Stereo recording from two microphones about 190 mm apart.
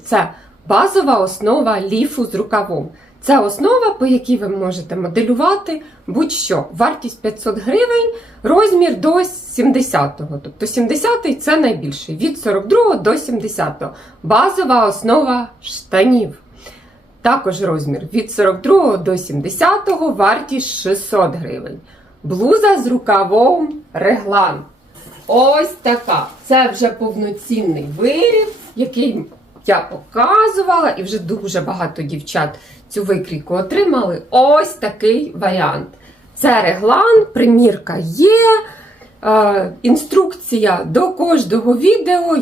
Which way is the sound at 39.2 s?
5° left (ahead or behind).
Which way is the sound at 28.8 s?
25° right (ahead or behind).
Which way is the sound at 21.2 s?
5° right (ahead or behind).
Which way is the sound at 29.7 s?
5° right (ahead or behind).